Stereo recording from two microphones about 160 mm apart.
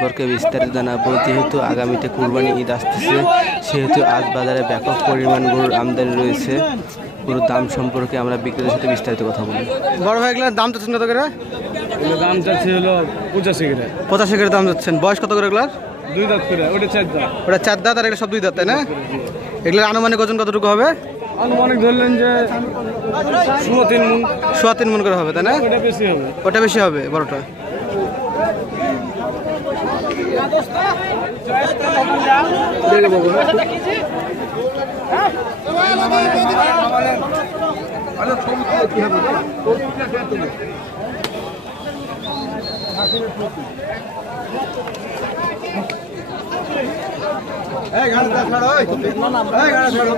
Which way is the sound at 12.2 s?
75° right (ahead or behind).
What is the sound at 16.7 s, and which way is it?
A man's voice, 70° right (ahead or behind).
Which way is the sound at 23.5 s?
80° right.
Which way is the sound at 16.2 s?
75° right (ahead or behind).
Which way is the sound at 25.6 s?
65° right (ahead or behind).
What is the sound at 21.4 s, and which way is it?
A man's voice, 75° right (ahead or behind).